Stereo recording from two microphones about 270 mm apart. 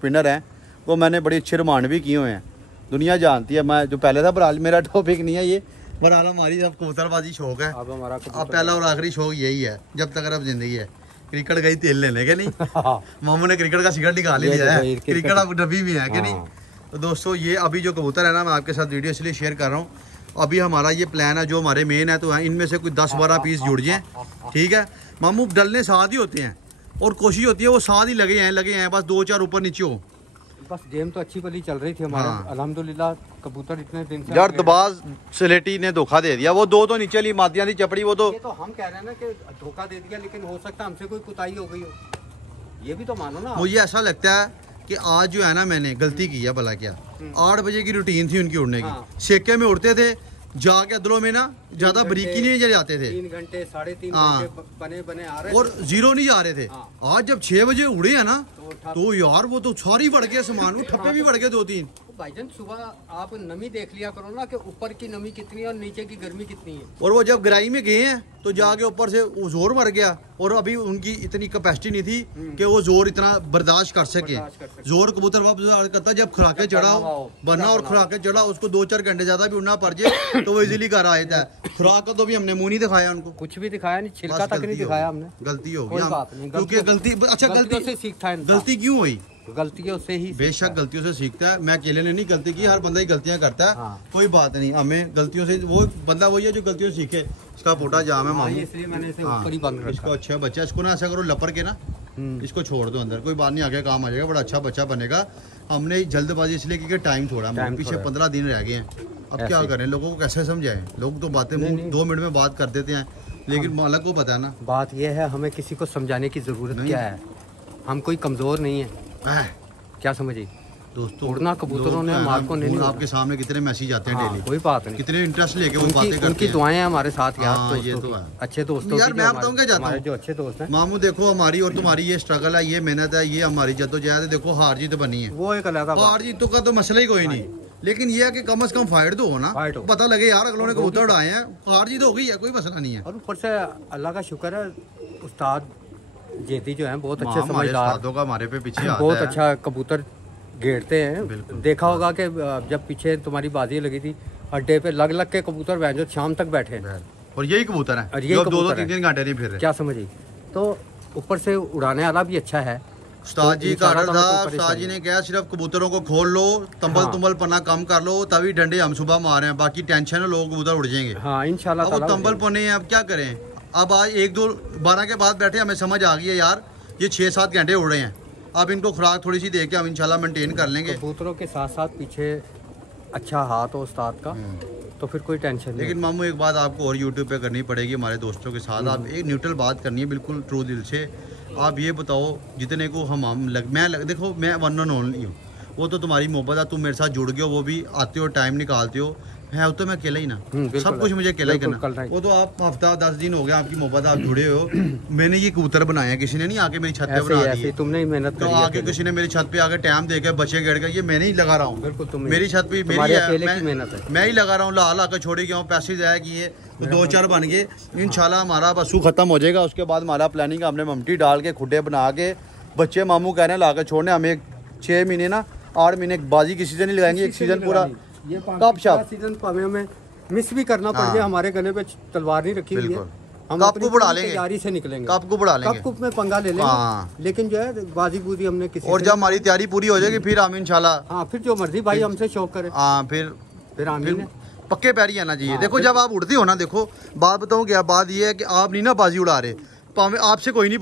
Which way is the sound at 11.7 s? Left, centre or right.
Right.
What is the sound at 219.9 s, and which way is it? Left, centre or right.
Speech, centre.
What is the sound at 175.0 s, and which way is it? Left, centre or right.
A man's voice, centre.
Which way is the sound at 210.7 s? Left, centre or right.
Centre.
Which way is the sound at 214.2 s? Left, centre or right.
Centre.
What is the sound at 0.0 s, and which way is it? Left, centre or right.
A man's voice, centre.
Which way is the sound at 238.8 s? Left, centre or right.
Centre.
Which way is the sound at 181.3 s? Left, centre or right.
Right.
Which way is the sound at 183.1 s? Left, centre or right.
Centre.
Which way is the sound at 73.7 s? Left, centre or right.
Centre.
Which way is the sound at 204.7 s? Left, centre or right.
Centre.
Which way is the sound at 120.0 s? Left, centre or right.
Centre.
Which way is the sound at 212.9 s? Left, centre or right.
Centre.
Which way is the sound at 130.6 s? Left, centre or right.
Centre.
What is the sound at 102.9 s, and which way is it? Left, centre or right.
A man's voice, centre.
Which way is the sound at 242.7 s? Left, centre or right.
Centre.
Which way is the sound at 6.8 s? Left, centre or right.
Right.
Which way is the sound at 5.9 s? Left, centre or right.
Right.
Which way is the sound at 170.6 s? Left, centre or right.
Centre.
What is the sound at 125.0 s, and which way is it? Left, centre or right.
A man's voice, centre.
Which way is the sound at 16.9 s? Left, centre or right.
Centre.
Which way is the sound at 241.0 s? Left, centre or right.
Centre.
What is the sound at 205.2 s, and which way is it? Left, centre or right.
Speech, right.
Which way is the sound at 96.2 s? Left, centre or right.
Right.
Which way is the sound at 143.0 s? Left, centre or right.
Centre.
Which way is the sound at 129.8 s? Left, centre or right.
Centre.